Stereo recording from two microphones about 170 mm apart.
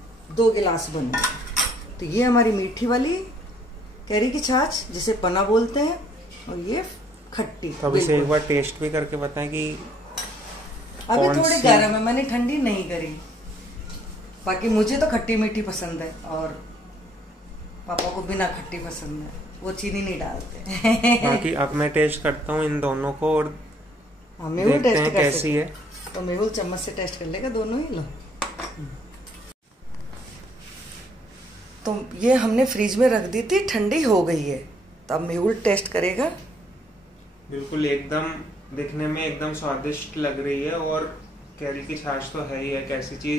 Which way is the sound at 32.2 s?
5° right (ahead or behind).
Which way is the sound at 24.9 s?
10° right (ahead or behind).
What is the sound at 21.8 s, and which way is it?
Speech, 10° right (ahead or behind).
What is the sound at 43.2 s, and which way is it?
Speech, 70° left (ahead or behind).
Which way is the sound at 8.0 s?
15° right (ahead or behind).